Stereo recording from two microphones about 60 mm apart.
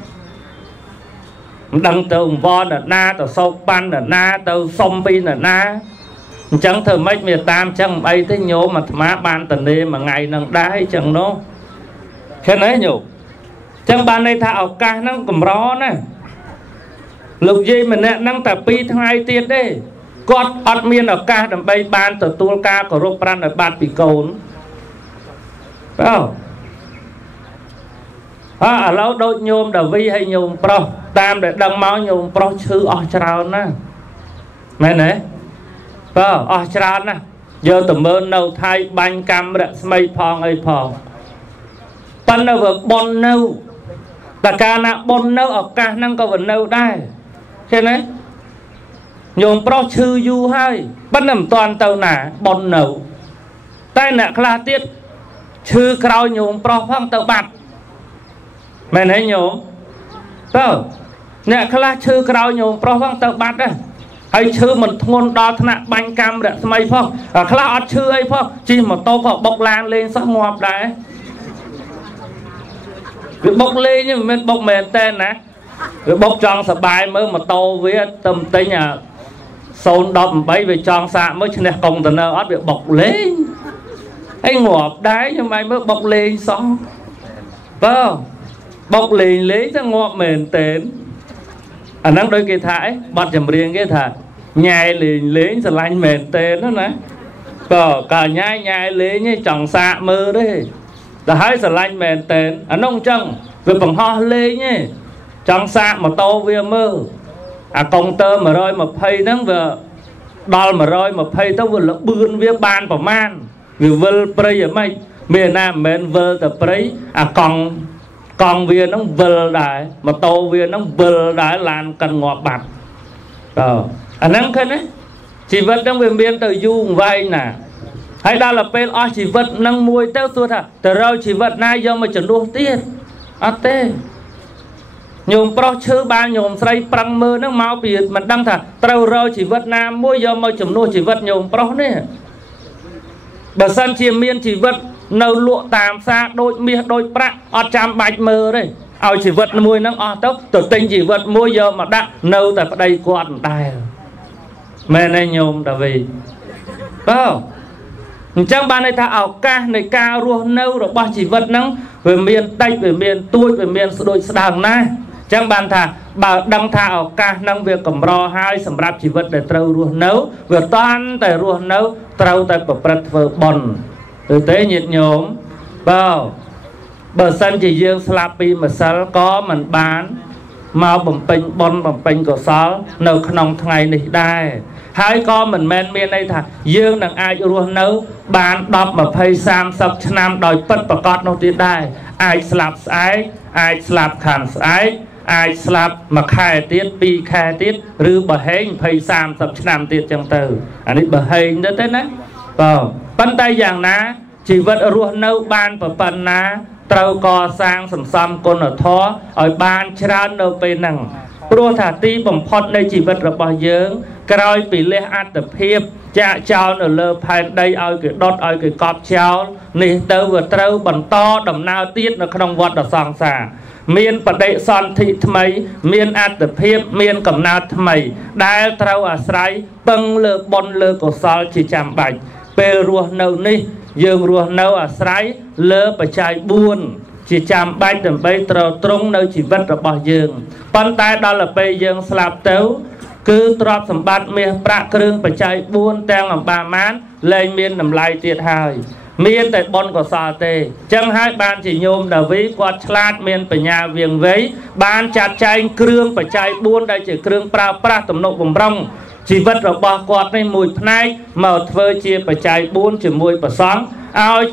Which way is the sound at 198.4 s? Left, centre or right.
Left.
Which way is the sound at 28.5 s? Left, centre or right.
Centre.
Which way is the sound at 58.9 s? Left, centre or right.
Centre.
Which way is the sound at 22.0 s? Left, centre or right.
Centre.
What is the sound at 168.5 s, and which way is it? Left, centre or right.
A man's voice, centre.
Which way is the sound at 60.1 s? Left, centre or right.
Left.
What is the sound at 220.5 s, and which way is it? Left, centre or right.
A man's voice, centre.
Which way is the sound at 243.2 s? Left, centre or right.
Centre.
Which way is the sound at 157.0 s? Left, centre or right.
Centre.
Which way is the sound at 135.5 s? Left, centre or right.
Centre.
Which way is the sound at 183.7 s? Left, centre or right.
Left.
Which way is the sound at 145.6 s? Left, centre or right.
Left.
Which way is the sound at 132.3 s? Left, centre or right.
Centre.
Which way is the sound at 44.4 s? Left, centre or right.
Left.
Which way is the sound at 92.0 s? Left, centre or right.
Left.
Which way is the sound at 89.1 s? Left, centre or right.
Left.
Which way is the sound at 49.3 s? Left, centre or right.
Centre.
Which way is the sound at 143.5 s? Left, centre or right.
Centre.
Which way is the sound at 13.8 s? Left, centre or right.
Centre.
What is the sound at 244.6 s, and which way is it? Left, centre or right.
A man's voice, centre.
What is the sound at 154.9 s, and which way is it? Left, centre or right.
A man's voice, centre.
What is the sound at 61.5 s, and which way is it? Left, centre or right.
A man's voice, centre.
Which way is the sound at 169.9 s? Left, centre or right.
Centre.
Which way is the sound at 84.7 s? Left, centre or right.
Left.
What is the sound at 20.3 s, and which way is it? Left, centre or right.
A man's voice, centre.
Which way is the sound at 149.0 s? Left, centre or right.
Left.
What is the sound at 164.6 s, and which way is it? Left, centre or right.
A man's voice, left.